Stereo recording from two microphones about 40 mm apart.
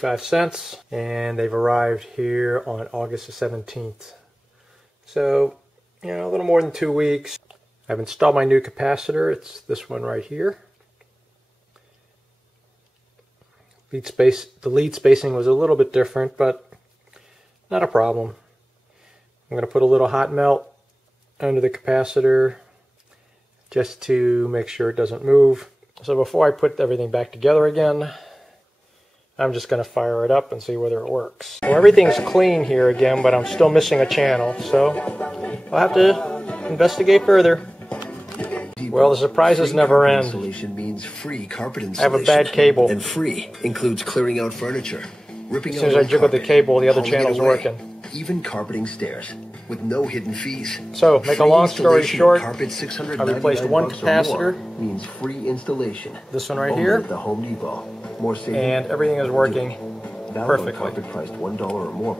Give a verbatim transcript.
five cents, and they've arrived here on August the seventeenth. So, you know, a little more than two weeks. I've installed my new capacitor. It's this one right here. Lead space, the lead spacing was a little bit different, but not a problem. I'm going to put a little hot melt under the capacitor just to make sure it doesn't move. So before I put everything back together again, I'm just going to fire it up and see whether it works. Well, everything's clean here again, but I'm still missing a channel, so I'll have to investigate further. Well, the surprises never end. Installation means free carpet installation. I have a bad cable. And free includes clearing out furniture, ripping out. As soon as I jiggle the cable, the other channel's working. Even carpeting stairs with no hidden fees. So, make a long story short, I replaced one capacitor. Means free installation. This one right here. At the Home Depot. More and everything is working perfectly. Carpet priced one dollar or more.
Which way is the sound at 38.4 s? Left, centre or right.
Left.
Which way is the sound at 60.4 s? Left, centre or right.
Centre.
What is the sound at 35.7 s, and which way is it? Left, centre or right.
Speech, centre.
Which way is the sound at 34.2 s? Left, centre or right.
Centre.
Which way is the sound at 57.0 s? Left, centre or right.
Left.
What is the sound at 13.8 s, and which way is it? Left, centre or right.
Speech, centre.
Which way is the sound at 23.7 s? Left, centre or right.
Centre.